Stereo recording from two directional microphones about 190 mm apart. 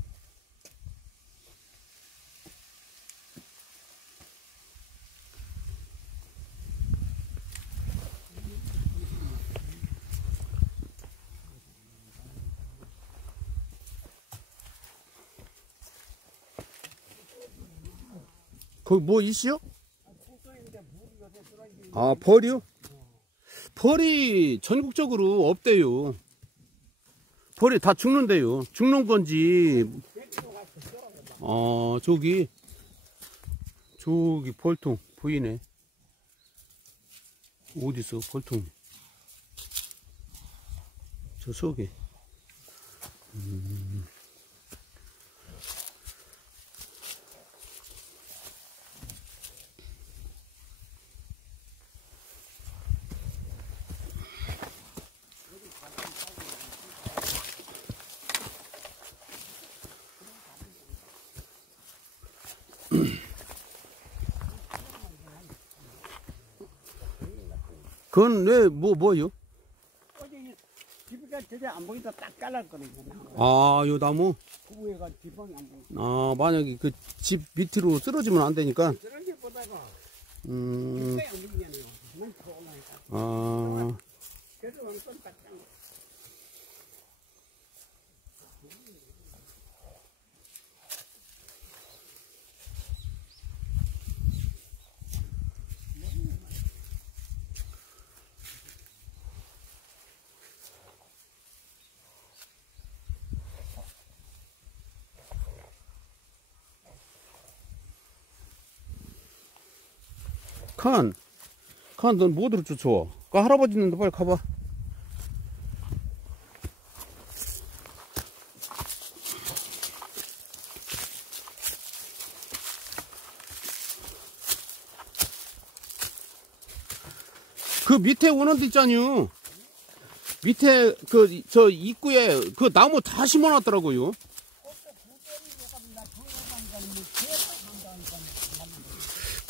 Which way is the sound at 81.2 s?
70° right (ahead or behind).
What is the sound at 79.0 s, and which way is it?
Speech, 65° right (ahead or behind).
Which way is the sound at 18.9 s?
25° right (ahead or behind).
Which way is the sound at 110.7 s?
15° right (ahead or behind).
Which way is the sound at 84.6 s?
60° right (ahead or behind).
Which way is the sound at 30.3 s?
50° right (ahead or behind).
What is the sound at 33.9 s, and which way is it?
Speech, 15° right (ahead or behind).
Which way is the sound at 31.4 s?
35° right (ahead or behind).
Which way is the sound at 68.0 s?
15° right (ahead or behind).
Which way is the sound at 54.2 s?
55° right (ahead or behind).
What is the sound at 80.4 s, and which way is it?
Speech, 20° right (ahead or behind).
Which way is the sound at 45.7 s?
20° left (ahead or behind).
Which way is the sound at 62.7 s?
30° right (ahead or behind).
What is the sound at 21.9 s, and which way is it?
Speech, 20° right (ahead or behind).